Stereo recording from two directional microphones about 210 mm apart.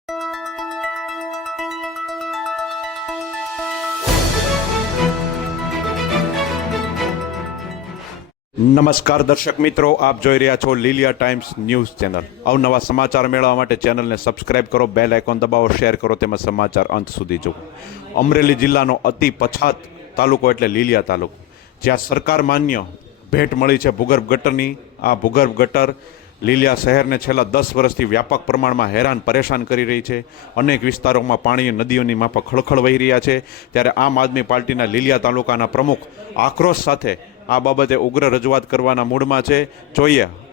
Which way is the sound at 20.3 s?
45° left (ahead or behind).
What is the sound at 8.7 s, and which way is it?
Speech, 45° left (ahead or behind).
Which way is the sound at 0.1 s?
Centre (ahead or behind).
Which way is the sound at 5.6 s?
Centre (ahead or behind).